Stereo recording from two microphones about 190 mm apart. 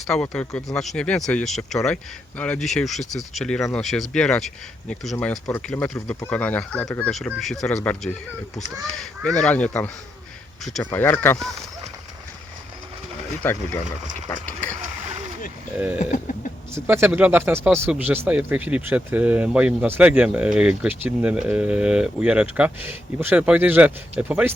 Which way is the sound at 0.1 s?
5° left (ahead or behind).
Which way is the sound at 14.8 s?
35° right (ahead or behind).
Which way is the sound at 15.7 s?
10° right (ahead or behind).